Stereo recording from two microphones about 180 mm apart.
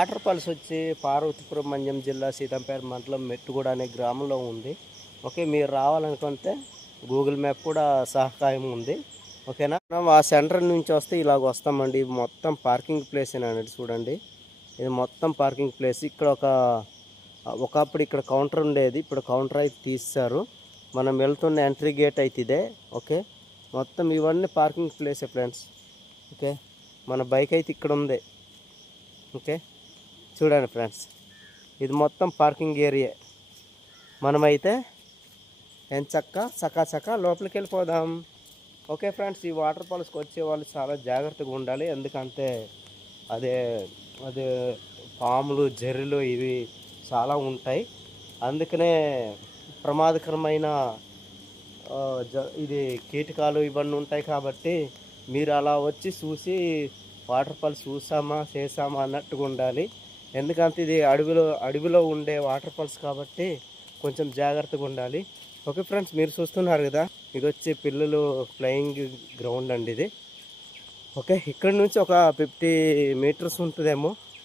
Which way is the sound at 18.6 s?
20° left (ahead or behind).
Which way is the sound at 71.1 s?
15° left (ahead or behind).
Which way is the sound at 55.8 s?
5° left (ahead or behind).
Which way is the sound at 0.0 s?
Centre (ahead or behind).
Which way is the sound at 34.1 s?
5° left (ahead or behind).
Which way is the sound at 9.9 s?
10° left (ahead or behind).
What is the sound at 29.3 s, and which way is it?
Speech, 15° left (ahead or behind).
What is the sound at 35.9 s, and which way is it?
Speech, 20° left (ahead or behind).